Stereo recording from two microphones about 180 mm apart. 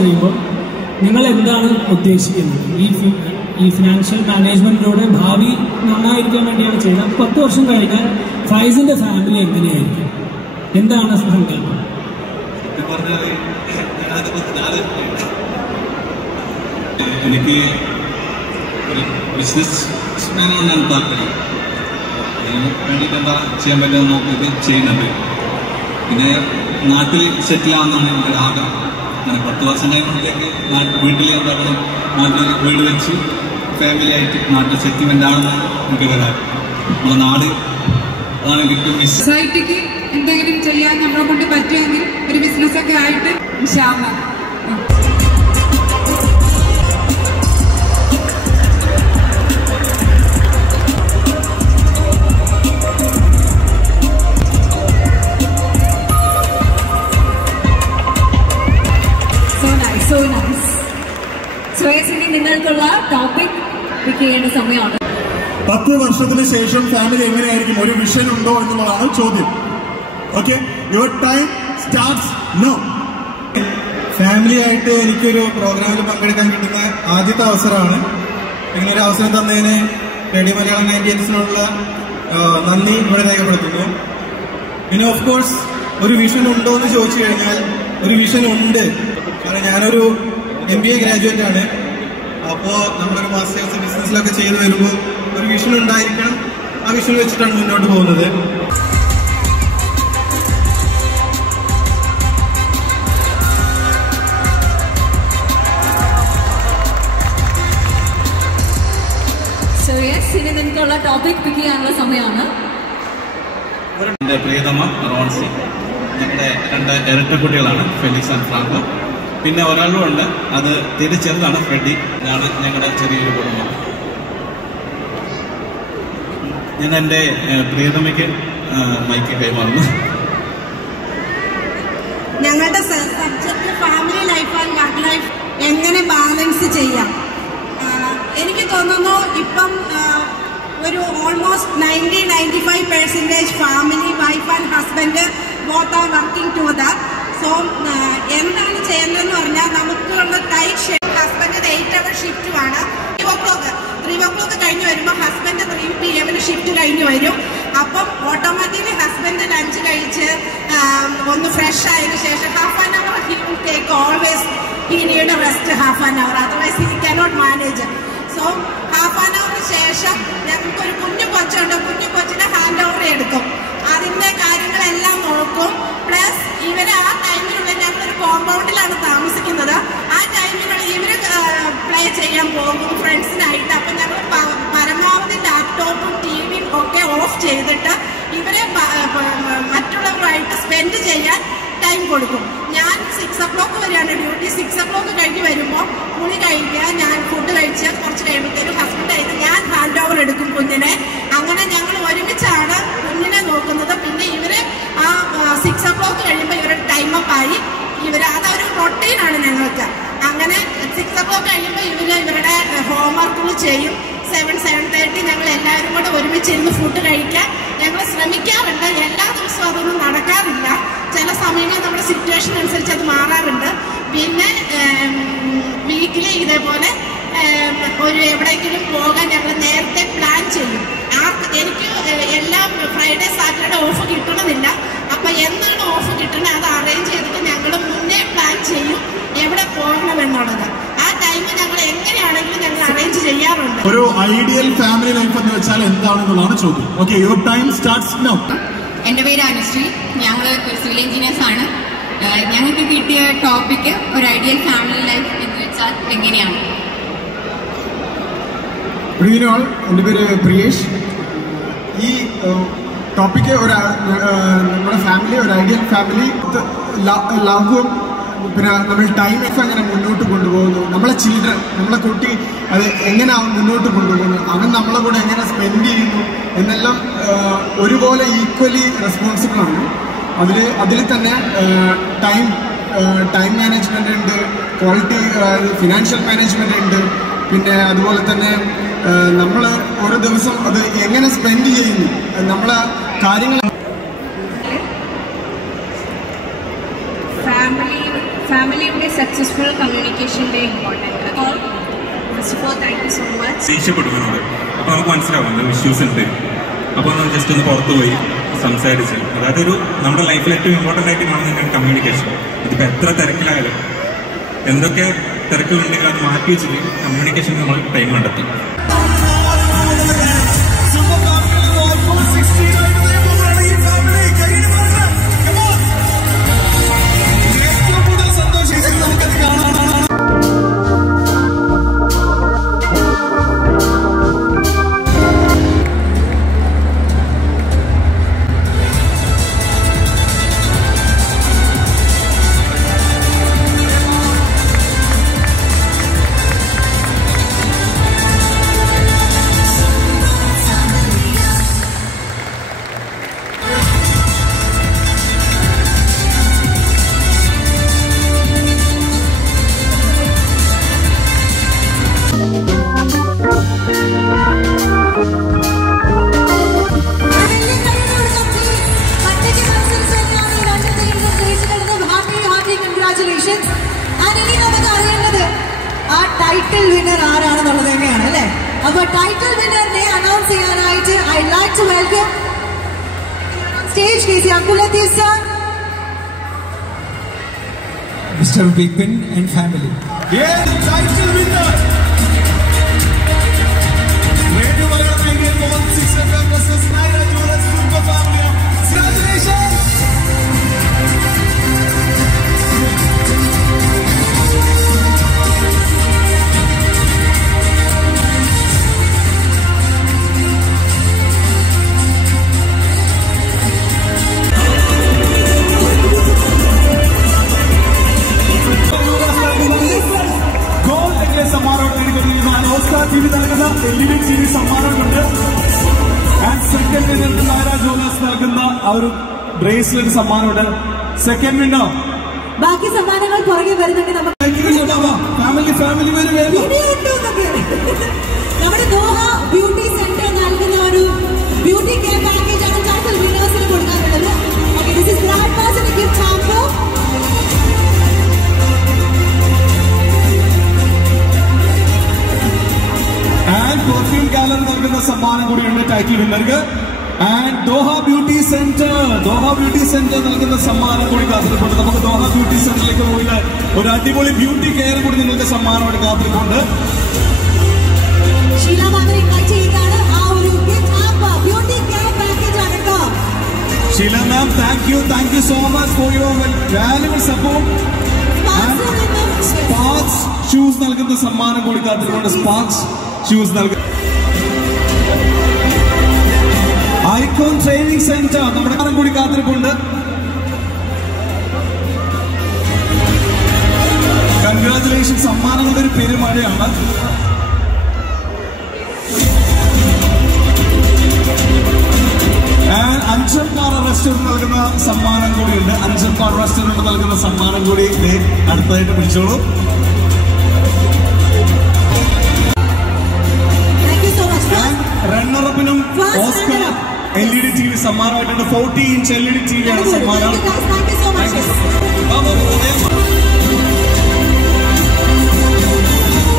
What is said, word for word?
നിങ്ങൾ എന്താണ് ഉദ്ദേശിക്കുന്നത്? ഈ ഈ ഫിനാൻഷ്യൽ മാനേജ്മെന്റിലൂടെ ഭാവി നന്നായിരിക്കാൻ വേണ്ടിയാണ് ചെയ്യുന്നത്. പത്ത് വർഷം കഴിഞ്ഞാൽ ഫൈസിന്റെ ഫാമിലി എങ്ങനെയായിരിക്കും? എന്താണ് സങ്കല്പം? എനിക്ക് ഒരു ബിസിനസ് മാനാണ് താല്പര്യം. അതിന് വേണ്ടിയിട്ട് എന്താ ചെയ്യാൻ പറ്റുമെന്ന് നോക്കിയിട്ട് ചെയ്യുന്നുണ്ട്. പിന്നെ നാട്ടിൽ സെറ്റിൽ ആവുന്നതാണ് എൻ്റെ ആഗ്രഹം. അങ്ങനെ പത്ത് വർഷം കഴിയുമ്പോഴത്തേക്ക് വീട്ടിൽ എന്താക്കണം, നാട്ടിൽ വീട് വെച്ച് ഫാമിലി ആയിട്ട് നാട്ടിൽ സെറ്റിൽമെന്റ് ആണെന്നാണ് എനിക്ക് വരാറ്. നമ്മുടെ നാട് അതാണ് എനിക്ക് മിസ്. സൊസൈറ്റിക്ക് എന്തെങ്കിലും ചെയ്യാൻ നമ്മളെ കൊണ്ട് പറ്റുമെങ്കിൽ ഒരു ബിസിനസ് ഒക്കെ ആയിട്ട് ഇൻഷാ അല്ലാഹ്. നിങ്ങൾക്കുള്ള ടോപ്പിക് ചെയ്യേണ്ട സമയമാണ്. പത്ത് വർഷത്തിന് ശേഷം ഫാമിലി എങ്ങനെയായിരിക്കും? ഒരു വിഷൻ ഉണ്ടോ എന്നുള്ളതാണ് ചോദ്യം. Okay, your time starts now. Family ആയിട്ട് എനിക്കൊരു പ്രോഗ്രാമിൽ പങ്കെടുക്കാൻ കിട്ടുന്ന ആദ്യത്തെ അവസരമാണ്. ഇങ്ങനൊരു അവസരം തന്നതിന് റേഡിയോ മലയാളം നയൻറ്റി എയ്റ്റ്സിനുള്ള നന്ദി ഇവിടെ രേഖപ്പെടുത്തുന്നു. പിന്നെ ഓഫ് കോഴ്സ് ഒരു വിഷൻ ഉണ്ടോ എന്ന് ചോദിച്ചു കഴിഞ്ഞാൽ ഒരു വിഷൻ ഉണ്ട്. കാരണം ഞാനൊരു എം ബി എ ഗ്രാജുവേറ്റ് ആണ്. അപ്പോൾ നമ്മളൊരു മാസ്റ്റേഴ്സ് ബിസിനസ്സിലൊക്കെ ചെയ്തു വരുമ്പോൾ ഒരു വിഷൻ ഉണ്ടായിരിക്കണം. ആ വിഷൻ വെച്ചിട്ടാണ് മുന്നോട്ട് പോകുന്നത്. So yes, ഇനി നിങ്ങൾക്കുള്ള ടോപ്പിക് പിക്ക് ചെയ്യാനുള്ള സമയമാണ്. എൻ്റെ പ്രിയതമ റോൺസി, ഞങ്ങളുടെ രണ്ട് ഇരട്ട കുട്ടികളാണ്, ഫെലിക്സ് ആൻഡ് ഫ്രാങ്കോ. പിന്നെ ഒരാളും ഉണ്ട്, അത് തിരിച്ചെറുതാണ്, ഫ്രെഡി. ഇതാണ് ഞങ്ങളുടെ ചെറിയൊരു കുടുംബം. ഞാൻ എൻ്റെ പ്രിയതമയ്ക്ക് മൈക്ക് കൈമാറുന്നു. ഞങ്ങളുടെ subject family life and work life എങ്ങനെ ബാലൻസ് ചെയ്യാം. എനിക്ക് തോന്നുന്നു ഇപ്പം ഒരു almost ninety ninety five percentage family wife and husband both are working together. So എന്താണ് ചെയ്യുന്നതെന്ന് പറഞ്ഞാൽ നമുക്കുള്ള tight schedule. Husband eight hour ഷിഫ്റ്റുമാണ്. Three ഓ ക്ലോക്ക് ത്രീ ഓ ക്ലോക്ക് കഴിഞ്ഞ് വരുമ്പോൾ ഹസ്ബൻഡ് ത്രീ പി എമ്മിന് ഷിഫ്റ്റ് കഴിഞ്ഞ് വരും. അപ്പം ഓട്ടോമാറ്റിക്കലി ഹസ്ബൻഡ് ലഞ്ച് കഴിച്ച് ഒന്ന് ഫ്രഷ് ആയതിനു ശേഷം half an hour he will take always he need rest half an hour, otherwise he cannot manage. So half an അവറിന് ശേഷം ഞങ്ങൾക്കൊരു കുഞ്ഞു കൊച്ചുണ്ട്. കുഞ്ഞു കൊച്ചിനെ ഹാൻഡ് ഓവർ എടുക്കും. അതിൻ്റെ കാര്യങ്ങളെല്ലാം നോക്കും. പ്ലസ് ഇവര് ആ ടൈമിലുള്ള ഞങ്ങളൊരു കോമ്പൗണ്ടിലാണ് താമസിക്കുന്നത്. ആ ടൈമിലുള്ള ഇവര് പ്ലേ ചെയ്യാൻ പോകും ഫ്രണ്ട്സിനായിട്ട്. അപ്പം ഞങ്ങൾ പരമാവധി ലാപ്ടോപ്പും ടി വിയും ഒക്കെ ഓഫ് ചെയ്തിട്ട് ഇവരെ മറ്റുള്ളവരുമായിട്ട് സ്പെൻഡ് ചെയ്യാൻ ടൈം കൊടുക്കും. ഞാൻ സിക്സ് ഒ ക്ലോക്ക് വരെയാണ് ഡ്യൂട്ടി. സിക്സ് ഒ ക്ലോക്ക് കഴിഞ്ഞ് വരുമ്പോൾ കുളി കഴിക്കുക, ഞാൻ ഫുഡ് കഴിച്ച് കുറച്ച് കഴിയുമ്പോഴത്തേക്കും ഹസ്ബൻഡായിട്ട് ഞാൻ ഹാൻഡ് ഓവർ എടുക്കും കുഞ്ഞിനെ. അങ്ങനെ ഞങ്ങൾ ഒരുമിച്ചാണ് കുഞ്ഞിനെ നോക്കുന്നത്. പിന്നെ ഇവര് ആ സിക്സ് ഒ ക്ലോക്ക് കഴിയുമ്പോൾ ഇവരുടെ ടൈം അപ്പ് ആയി. ഇവർ അതൊരു റൊട്ടീനാണ് ഞങ്ങൾക്ക്. അങ്ങനെ സിക്സ് ഒ ക്ലോക്ക് കഴിയുമ്പോൾ ഇവര് ഇവരുടെ ഹോംവർക്കുകൾ ചെയ്യും. സെവൻ സെവൻ തേർട്ടി ഞങ്ങൾ എല്ലാവരും കൂടെ ഒരുമിച്ചിരുന്ന് ഫുഡ് കഴിക്കാൻ ഞങ്ങൾ ശ്രമിക്കാറുണ്ട്. എല്ലാ ദിവസവും അതൊന്നും നടക്കാറില്ല. ചില സമയങ്ങളിൽ നമ്മുടെ സിറ്റുവേഷൻ അനുസരിച്ച് അത് മാറാറുണ്ട്. പിന്നെ വീക്കിലി ഇതേപോലെ ഒരു എവിടേക്കെങ്കിലും പോകാൻ ഞങ്ങൾ നേരത്തെ പ്ലാൻ ചെയ്യും. ആർക്ക് എനിക്ക് എല്ലാ ഫ്രൈഡേ സാറ്റർഡേ ഓഫ് കിട്ടണമെന്നില്ല. അപ്പം എന്നാണ് ഓഫ് കിട്ടുന്നത് അത് അറേഞ്ച് ചെയ്തിട്ട് ഞങ്ങൾ മുന്നേ പ്ലാൻ ചെയ്യും എവിടെ പോകണമെന്നുള്ളത്. ആ ടൈം ഞങ്ങൾ എങ്ങനെയാണെങ്കിലും ഞങ്ങൾ അറേഞ്ച് ചെയ്യാറുണ്ട്. ഒരു ഐഡിയൽ ഫാമിലി ലൈഫ് എന്ന് വെച്ചാൽ എന്താണെന്നുള്ളതാണ് ചോദ്യം. Okay, your time starts now. എൻ്റെ പേര് അനുശ്രീ, ഞങ്ങൾ സിവിൽ എഞ്ചിനീയേഴ്സ് ആണ്. ഞങ്ങൾക്ക് കിട്ടിയ ടോപ്പിക്ക് ഒരു ഐഡിയൽ ഫാമിലി ലൈഫ് എന്ന് വെച്ചാൽ എങ്ങനെയാണ്. എൻ്റെ പേര് പ്രിയേഷ്. ഈ ടോപ്പിക്ക് ഒരു നമ്മുടെ ഫാമിലി ഒരു ഐഡിയൽ ഫാമിലി ലവും പിന്നെ നമ്മൾ ടൈം എങ്ങനെ മുന്നോട്ട് കൊണ്ടുപോകുന്നു, നമ്മളെ ചിൽഡ്രൻ നമ്മളെ കുട്ടി അത് എങ്ങനെ അവൻ മുന്നോട്ട് കൊണ്ടുപോകുന്നു, അവൻ നമ്മളെ കൂടെ എങ്ങനെ സ്പെൻഡ് ചെയ്യുന്നു എന്നെല്ലാം ഒരുപോലെ ഈക്വലി റെസ്പോൺസിബിളാണ്. അതിൽ അതിൽ തന്നെ ടൈം ടൈം മാനേജ്മെൻ്റ് ഉണ്ട്, ക്വാളിറ്റി ഫിനാൻഷ്യൽ മാനേജ്മെൻ്റ് ഉണ്ട്. പിന്നെ അതുപോലെ തന്നെ നമ്മൾ ഓരോ ദിവസം അത് എങ്ങനെ സ്പെൻഡ് ചെയ്യുന്നു, നമ്മളെ കാര്യങ്ങൾ ഫാമിലി ഫാമിലിയുടെ സക്സസ്ഫുൾ കമ്മ്യൂണിക്കേഷൻ്റെ ഇമ്പോർട്ടൻറ്റ്. അപ്പോൾ first of all thank you so much. ദേഷ്യപ്പെടുന്നത് അപ്പോൾ നമുക്ക് മനസ്സിലാവുന്നത് ഇഷ്യൂസ് ഉണ്ട്. അപ്പോൾ നമ്മൾ ജസ്റ്റ് ഒന്ന് പുറത്ത് പോയി സംസാരിച്ച്, അതായത് ഒരു നമ്മുടെ ലൈഫിൽ ഏറ്റവും ഇമ്പോർട്ടൻ്റ് ആയിട്ട് കാണുന്നതാണ് കമ്മ്യൂണിക്കേഷൻ. അതിപ്പോൾ എത്ര തിരക്കിലായാലും എന്തൊക്കെ തിരക്കുകളുണ്ടെങ്കിൽ അത് മാറ്റി വെച്ചിട്ട് കമ്മ്യൂണിക്കേഷൻ നമ്മൾ ടൈം കണ്ടെത്തും. ആ ടൈറ്റിൽ വിന്നർ ആരാണെന്നുള്ളത് തന്നെയാണ് അല്ലേ? അപ്പൊ ടൈറ്റിൽ വിന്നറിനെ അനൗൺസ് ചെയ്യാനായിട്ട് I like to welcome stage K C Abdul Latheef sir, mister Bipin and family. Title winner ഒരു ബ്രേസ്ലെറ്റ് സമ്മാനമുണ്ട്. Second winner. ബാക്കി സമ്മാനങ്ങൾ പുറകെ വരുന്നുണ്ട്. ഫാമിലി ഫാമിലി നമ്മുടെ ദോഹ ബ്യൂട്ടി സെന്റർ നൽകുന്ന ഒരു ബ്യൂട്ടി കെയർ പാക്കേജ് ആണ് ടൈറ്റിൽ വിന്നേഴ്സിന് കൊടുക്കാനുള്ളത്. Okay, this is grand pass and gift hamper. And perfume gallery നൽകുന്ന സമ്മാനം കൂടിയുണ്ട് title വിന്നർക്ക്. And Doha beauty centre Doha beauty centre നൽകുന്ന സമ്മാനം കൂടി കാത്തിരിപ്പുണ്ട്. നമുക്ക് ദോഹ ബ്യൂട്ടി സെന്ററിലേക്ക് പോയിട്ട് ഒരു അടിപൊളി ബ്യൂട്ടി കെയർ കൂടി നിങ്ങൾക്ക് സമ്മാനമായിട്ട് കാത്തിരിപ്പുണ്ട്. ഷീല മാം, thank you thank you so much for your valuable support. Sparks shoes നൽകുന്ന സമ്മാനം കൂടി കാത്തിരിപ്പുണ്ട്. സ്പാർക്സ് ഷൂസ് നൽകുന്ന ഐക്കോൺ ട്രെയിനിങ് സെന്റർ നമ്മുടെ കൂടി കാത്തിരിപ്പുണ്ട്. കൺഗ്രാറ്റുലേഷൻ. സമ്മാനങ്ങളുടെ ഒരു പെരുമഴയാണ്. അഞ്ചൽപ്പാറ റെസ്റ്റോറന്റ് നൽകുന്ന സമ്മാനം കൂടിയുണ്ട്. അഞ്ചൽപ്പാറ റെസ്റ്റോറന്റ് നൽകുന്ന സമ്മാനം കൂടി അടുത്തതായിട്ട് പിടിച്ചോളൂ. റണ്ണറപ്പിനും Oscar L E D T V സമ്മാനമായിട്ടുണ്ട്. Forty inch L E D T V ആണ് സമ്മാനം.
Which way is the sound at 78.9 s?
25° right (ahead or behind).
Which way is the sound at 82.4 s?
25° right (ahead or behind).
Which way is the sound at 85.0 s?
25° right (ahead or behind).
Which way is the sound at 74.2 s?
25° right (ahead or behind).